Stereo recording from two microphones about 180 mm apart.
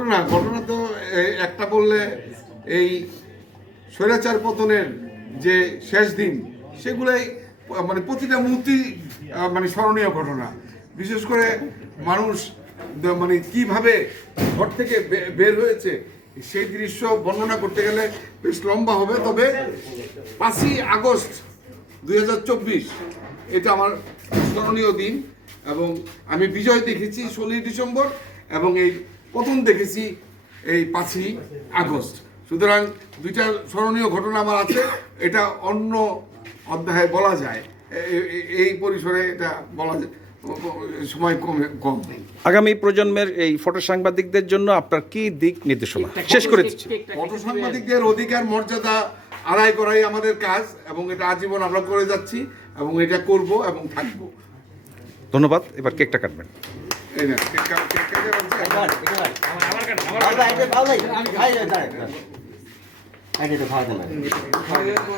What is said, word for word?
না ঘটনা তো একটা বললে এই স্বৈরাচার পতনের যে শেষ দিন সেগুলাই মানে প্রতিটা মুহূর্তে মানে স্মরণীয় ঘটনা। বিশেষ করে মানুষ মানে কিভাবে ঘর থেকে বের হয়েছে সেই দৃশ্য বর্ণনা করতে গেলে বেশ লম্বা হবে। তবে পাঁচই আগস্ট দুই হাজার চব্বিশ এটা আমার স্মরণীয় দিন এবং আমি বিজয় দেখেছি ষোলোই ডিসেম্বর এবং এই পতন দেখেছি এই পাঁচই আগস্ট। সুতরাং দুইটা স্মরণীয় ঘটনা আমার আছে, এটা অন্য অধ্যায়ে বলা যায়, এই পরিসরে এটা বলা যায় সময় কমে কম। আগামী প্রজন্মের এই ফটো সাংবাদিকদের জন্য আপনার কি দিক নির্দেশনা শেষ করে দিচ্ছি? ফটো সাংবাদিকদের অধিকার মর্যাদা আদায় করাই আমাদের কাজ এবং এটা আজীবন আমরা করে যাচ্ছি এবং এটা করব এবং থাকবো। ধন্যবাদ। এবার কেকটা কাটবেন। এই না কেক কেক কেটে আমার আমার কাট আমার ভাই ভাই ভাই ভাই ভাই ভাই ভাই ভাই ভাই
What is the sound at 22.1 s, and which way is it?
A man's voice, 20° left (ahead or behind).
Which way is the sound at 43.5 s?
5° right (ahead or behind).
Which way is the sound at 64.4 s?
65° left (ahead or behind).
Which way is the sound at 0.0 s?
5° left (ahead or behind).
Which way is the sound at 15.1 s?
25° right (ahead or behind).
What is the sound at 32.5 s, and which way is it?
A man's voice, 5° left (ahead or behind).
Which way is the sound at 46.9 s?
15° right (ahead or behind).